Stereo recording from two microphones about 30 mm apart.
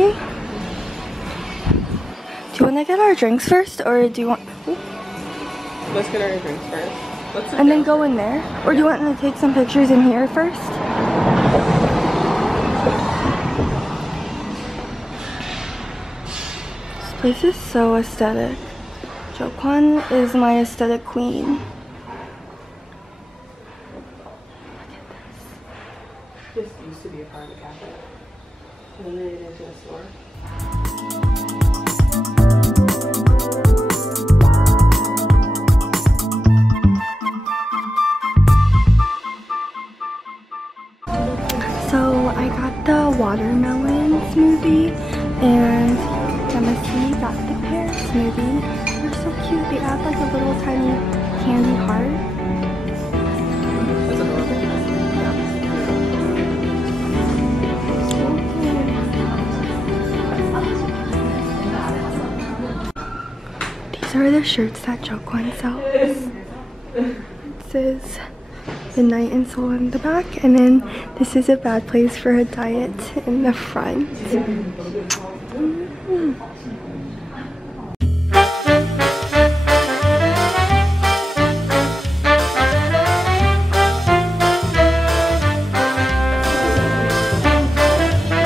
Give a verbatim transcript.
Do you want to get our drinks first, or do you want... Ooh. Let's get our drinks first. Let's and then go in there? Or do you want to take some pictures in here first? This place is so aesthetic. Jo Kwon is my aesthetic queen. Look at this. This used to be a part of the cafe. And then they made it into a store. So I got the watermelon smoothie and Demacy got the pear smoothie. They're so cute. They add like a little tiny candy heart. That's adorable. Yeah. So these are the shirts that Jo Kwon sells. It says Midnight in Seoul in the back, and then this is a bad place for a diet in the front. Mm-hmm.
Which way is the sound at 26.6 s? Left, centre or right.
Centre.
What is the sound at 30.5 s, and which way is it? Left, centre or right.
Music, centre.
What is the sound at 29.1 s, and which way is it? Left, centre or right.
Speech, left.